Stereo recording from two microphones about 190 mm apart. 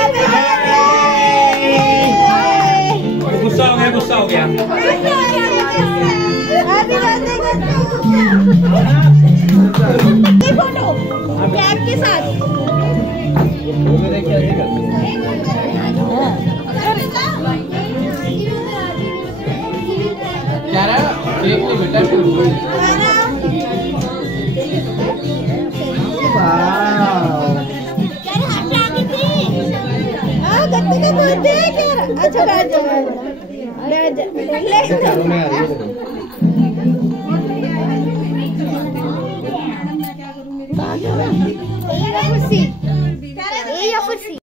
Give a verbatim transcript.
Busog ya, busog ya. Photo cap के साथ क्या रहा केक नहीं बेटा गत्ते का बर्थडे है क्या? अच्छा बैठ जाओ बैठ जाओ ए या कुर्सी ए या कुर्सी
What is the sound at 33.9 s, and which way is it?
A woman's voice, 45° left (ahead or behind).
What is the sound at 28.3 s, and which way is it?
Music, 15° left (ahead or behind).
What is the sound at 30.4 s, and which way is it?
Children playing, 40° left (ahead or behind).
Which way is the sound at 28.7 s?
35° left (ahead or behind).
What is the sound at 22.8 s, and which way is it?
Children playing, 35° right (ahead or behind).